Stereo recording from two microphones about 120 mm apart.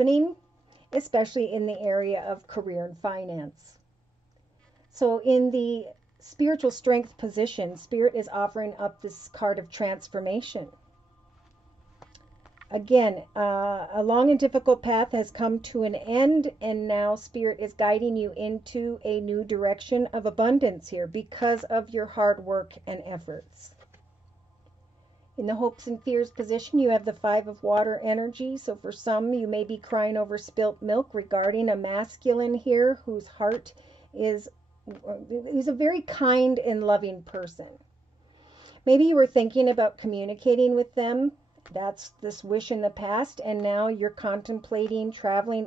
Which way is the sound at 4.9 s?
35° right (ahead or behind).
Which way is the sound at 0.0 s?
40° right (ahead or behind).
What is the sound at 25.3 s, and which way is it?
A woman's voice, 35° right (ahead or behind).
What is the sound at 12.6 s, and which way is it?
A woman's voice, 40° right (ahead or behind).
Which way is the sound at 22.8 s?
45° right (ahead or behind).